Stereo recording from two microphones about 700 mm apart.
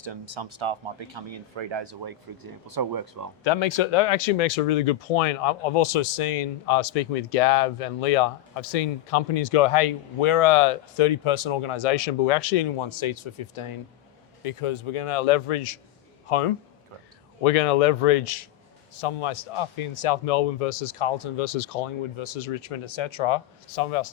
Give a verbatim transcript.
Some staff might be coming in three days a week, for example, so it works well. That makes a, that actually makes a really good point. I've also seen, uh, speaking with Gav and Leah, I've seen companies go, hey, we're a thirty person organization, but we actually only want seats for fifteen because we're gonna leverage home. Correct. We're gonna leverage some of my stuff in South Melbourne versus Carlton versus Collingwood versus Richmond, et cetera. Some of our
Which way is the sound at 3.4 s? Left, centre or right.
Left.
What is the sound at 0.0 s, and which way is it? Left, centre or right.
Speech, right.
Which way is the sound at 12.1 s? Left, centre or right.
Left.